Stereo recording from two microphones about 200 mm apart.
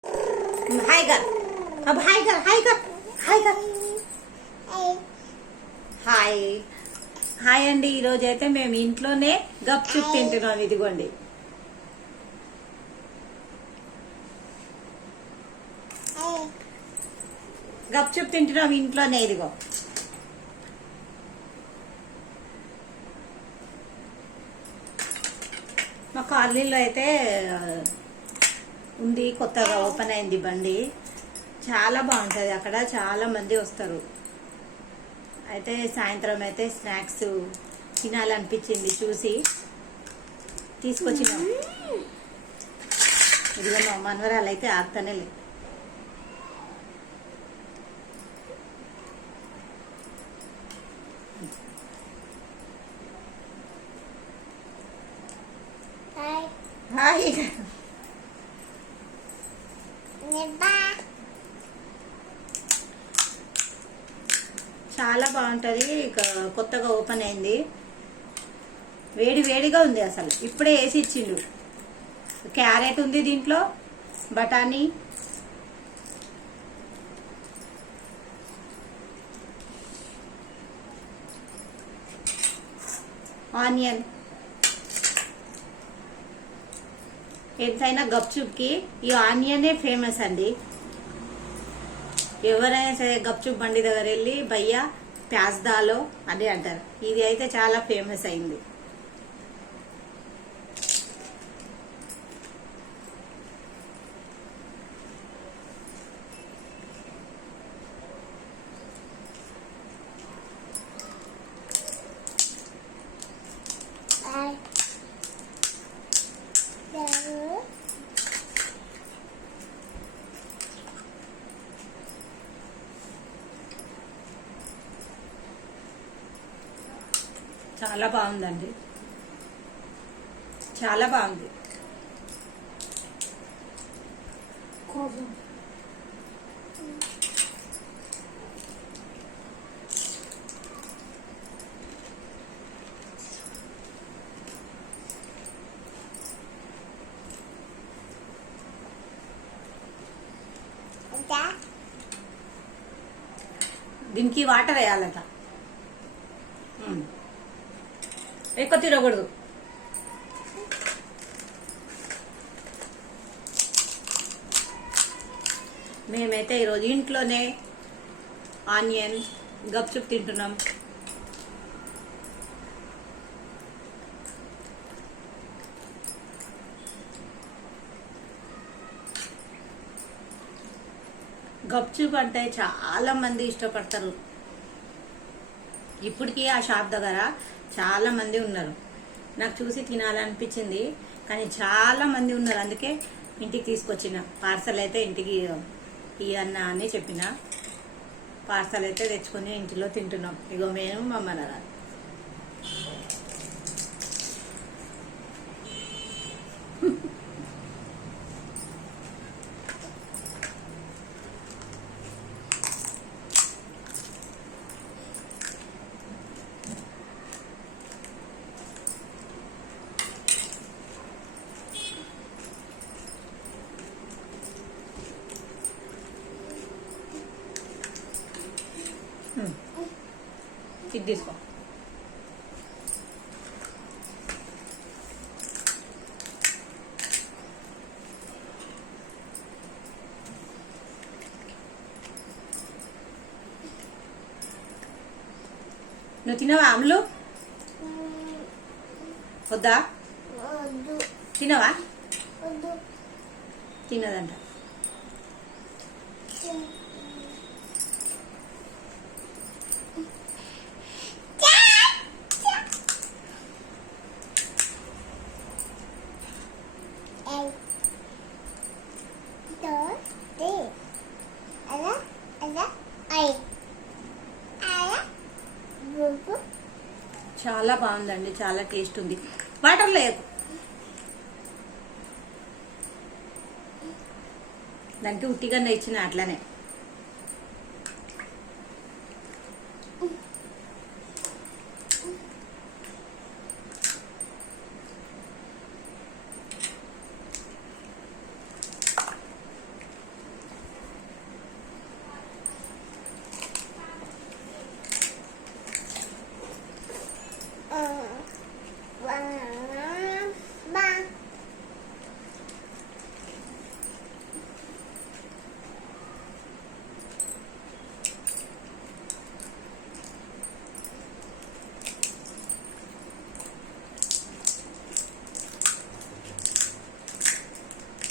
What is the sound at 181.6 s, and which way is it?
A woman's voice, 10° left (ahead or behind).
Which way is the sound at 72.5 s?
10° left (ahead or behind).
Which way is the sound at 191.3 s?
10° left (ahead or behind).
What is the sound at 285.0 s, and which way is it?
A woman's voice, 10° left (ahead or behind).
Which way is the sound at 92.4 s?
10° left (ahead or behind).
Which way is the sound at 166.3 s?
10° left (ahead or behind).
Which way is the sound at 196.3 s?
10° left (ahead or behind).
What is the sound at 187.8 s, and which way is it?
A woman's voice, 10° left (ahead or behind).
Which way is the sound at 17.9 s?
10° left (ahead or behind).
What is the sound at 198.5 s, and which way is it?
A woman's voice, 10° left (ahead or behind).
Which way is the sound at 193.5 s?
10° left (ahead or behind).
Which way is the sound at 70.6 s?
10° left (ahead or behind).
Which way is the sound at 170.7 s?
15° right (ahead or behind).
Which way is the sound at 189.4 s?
10° left (ahead or behind).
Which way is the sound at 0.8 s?
10° left (ahead or behind).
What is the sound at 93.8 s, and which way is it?
A woman's voice, 10° left (ahead or behind).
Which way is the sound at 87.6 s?
10° left (ahead or behind).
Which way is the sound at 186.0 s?
10° left (ahead or behind).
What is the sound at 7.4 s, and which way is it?
A woman's voice, 10° left (ahead or behind).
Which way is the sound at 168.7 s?
10° left (ahead or behind).